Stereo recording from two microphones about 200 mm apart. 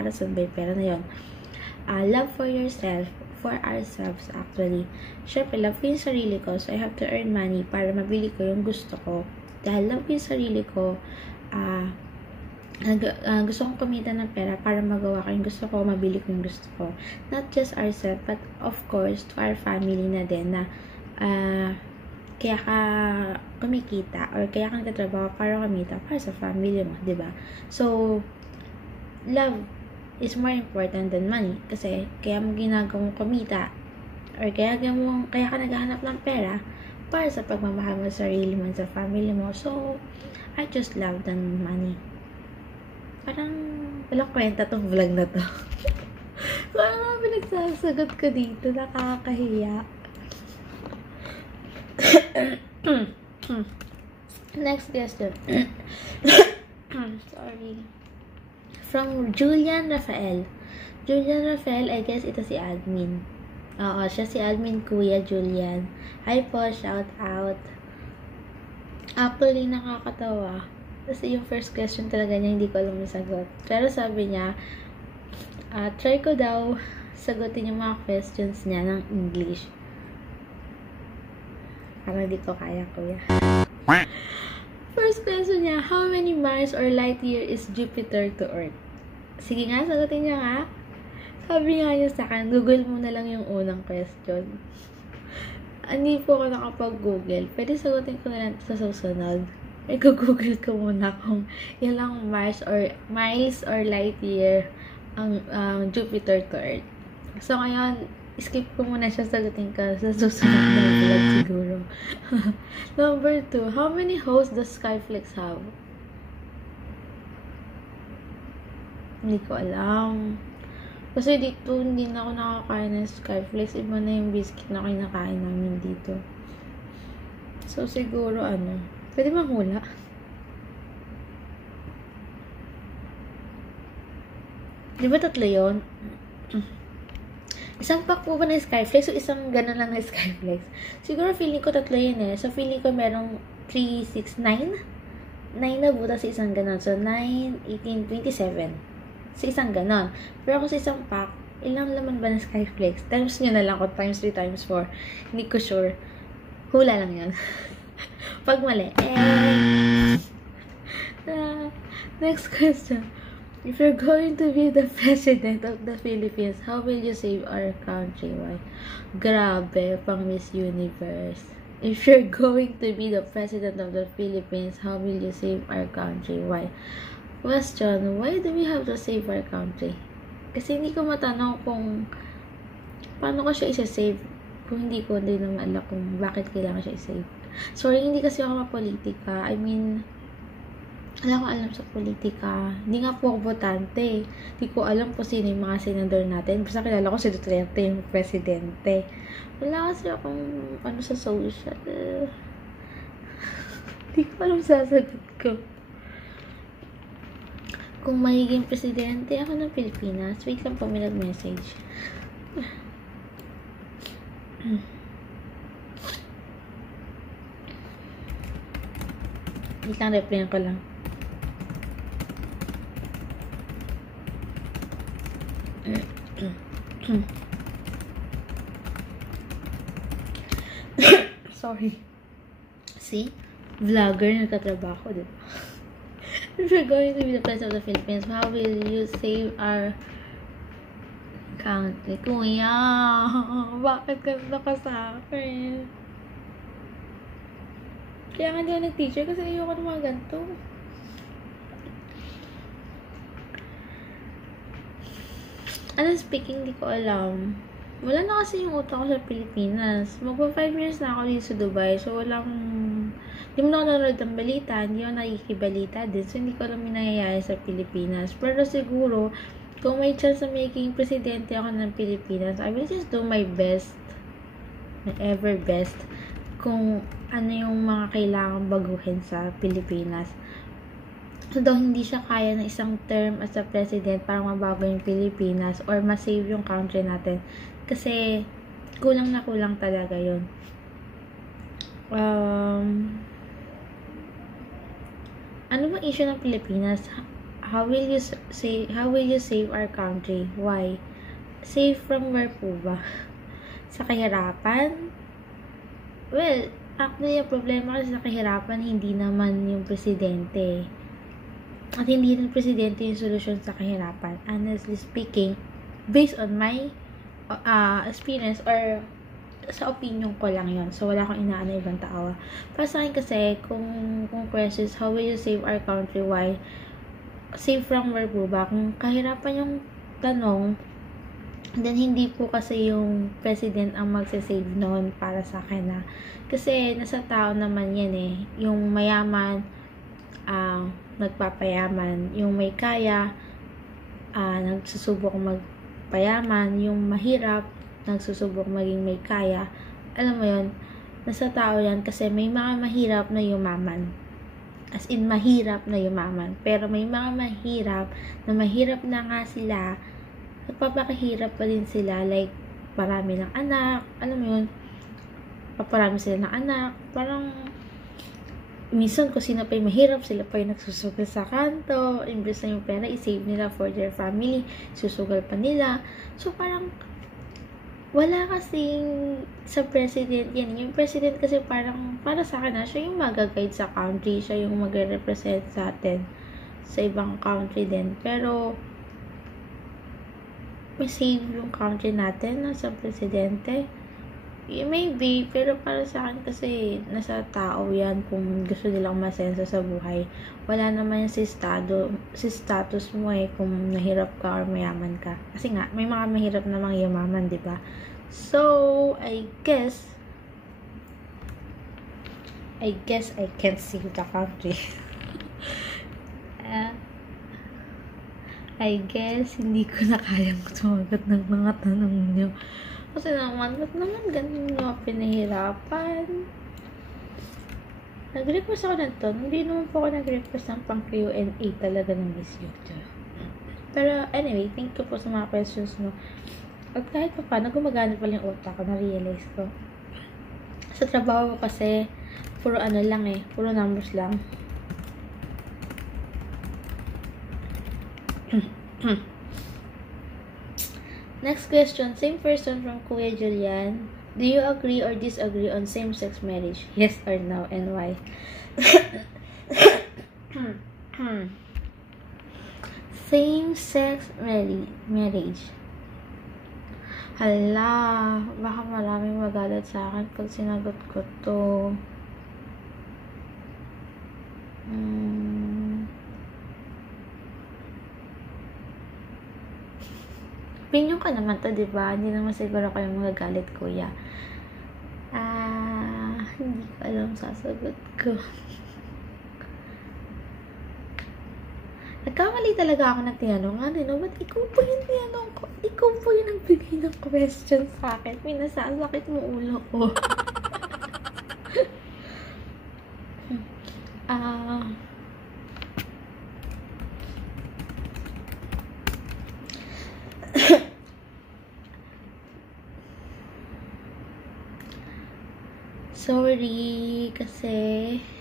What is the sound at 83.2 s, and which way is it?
Music, centre (ahead or behind).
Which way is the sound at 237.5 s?
25° right (ahead or behind).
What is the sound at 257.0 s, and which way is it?
Speech, 25° right (ahead or behind).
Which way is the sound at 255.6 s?
25° right (ahead or behind).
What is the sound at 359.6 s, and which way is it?
A woman's voice, 15° right (ahead or behind).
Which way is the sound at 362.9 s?
15° right (ahead or behind).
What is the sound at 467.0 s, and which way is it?
Speech, 20° right (ahead or behind).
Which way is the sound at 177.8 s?
25° right (ahead or behind).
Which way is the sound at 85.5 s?
35° left (ahead or behind).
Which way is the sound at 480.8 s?
25° right (ahead or behind).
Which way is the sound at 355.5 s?
20° right (ahead or behind).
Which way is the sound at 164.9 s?
20° right (ahead or behind).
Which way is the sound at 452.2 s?
30° left (ahead or behind).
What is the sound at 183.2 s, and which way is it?
A woman's voice, 25° right (ahead or behind).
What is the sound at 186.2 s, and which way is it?
A woman's voice, 20° right (ahead or behind).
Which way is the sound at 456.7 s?
25° left (ahead or behind).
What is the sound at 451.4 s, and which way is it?
Speech, 25° right (ahead or behind).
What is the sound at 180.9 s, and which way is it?
A woman's voice, 25° right (ahead or behind).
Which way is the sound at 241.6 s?
25° right (ahead or behind).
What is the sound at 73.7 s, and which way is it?
A woman's voice, 30° left (ahead or behind).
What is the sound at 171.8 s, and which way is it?
A woman's voice, 20° right (ahead or behind).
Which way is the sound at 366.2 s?
20° right (ahead or behind).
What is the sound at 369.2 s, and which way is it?
A woman's voice, 25° right (ahead or behind).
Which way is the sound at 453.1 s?
25° right (ahead or behind).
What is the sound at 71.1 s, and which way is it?
A woman's voice, 30° left (ahead or behind).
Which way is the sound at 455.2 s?
25° right (ahead or behind).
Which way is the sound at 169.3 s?
25° right (ahead or behind).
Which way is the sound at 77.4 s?
30° left (ahead or behind).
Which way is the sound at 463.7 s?
20° right (ahead or behind).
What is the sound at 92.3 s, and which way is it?
A woman's voice, 35° left (ahead or behind).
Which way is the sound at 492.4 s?
25° right (ahead or behind).